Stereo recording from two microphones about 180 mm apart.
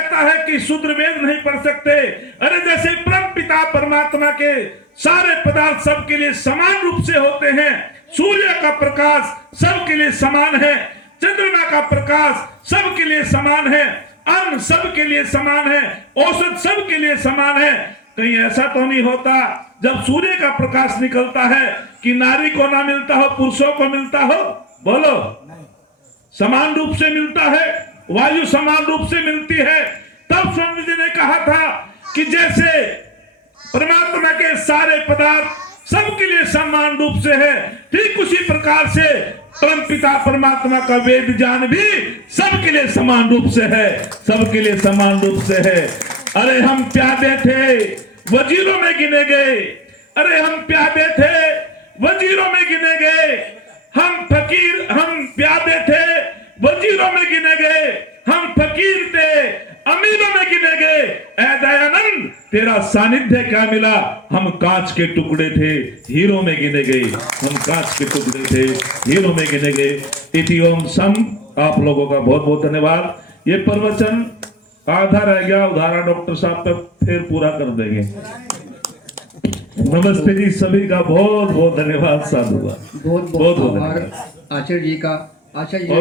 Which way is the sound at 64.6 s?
65° left (ahead or behind).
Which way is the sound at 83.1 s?
60° left (ahead or behind).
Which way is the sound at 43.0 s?
65° left (ahead or behind).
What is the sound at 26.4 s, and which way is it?
A man's voice, 65° left (ahead or behind).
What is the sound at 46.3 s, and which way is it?
A man's voice, 60° left (ahead or behind).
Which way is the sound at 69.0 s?
65° left (ahead or behind).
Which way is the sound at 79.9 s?
65° left (ahead or behind).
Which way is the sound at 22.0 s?
60° left (ahead or behind).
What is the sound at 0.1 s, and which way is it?
A man's voice, 65° left (ahead or behind).